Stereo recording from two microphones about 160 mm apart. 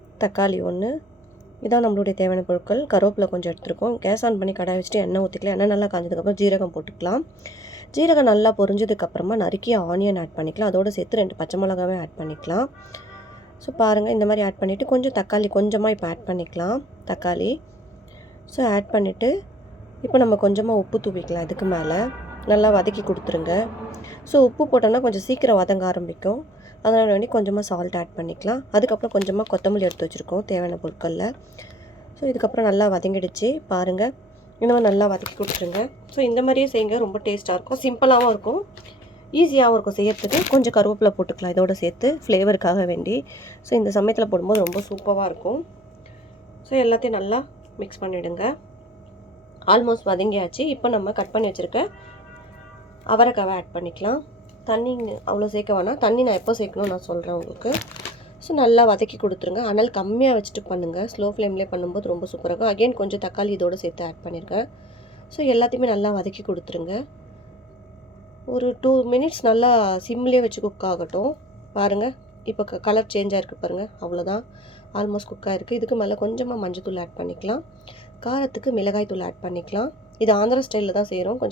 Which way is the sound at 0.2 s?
20° left (ahead or behind).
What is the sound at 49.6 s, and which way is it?
A woman's voice, 30° left (ahead or behind).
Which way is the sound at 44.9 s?
30° left (ahead or behind).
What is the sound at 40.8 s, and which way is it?
Speech, 25° left (ahead or behind).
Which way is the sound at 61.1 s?
35° left (ahead or behind).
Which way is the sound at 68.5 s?
35° left (ahead or behind).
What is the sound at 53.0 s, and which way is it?
A woman's voice, 30° left (ahead or behind).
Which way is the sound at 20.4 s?
20° left (ahead or behind).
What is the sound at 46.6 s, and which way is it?
A woman's voice, 35° left (ahead or behind).